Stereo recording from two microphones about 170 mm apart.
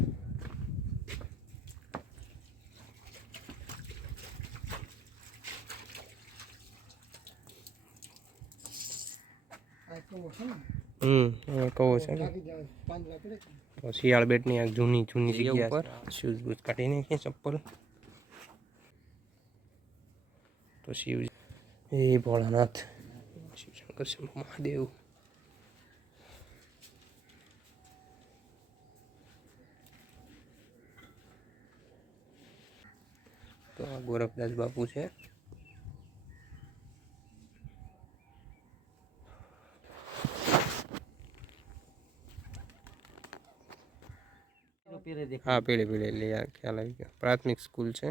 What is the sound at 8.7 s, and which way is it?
Coin, 55° right (ahead or behind).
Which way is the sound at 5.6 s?
65° right (ahead or behind).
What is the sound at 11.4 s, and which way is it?
Speech, 15° right (ahead or behind).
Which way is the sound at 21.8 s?
20° right (ahead or behind).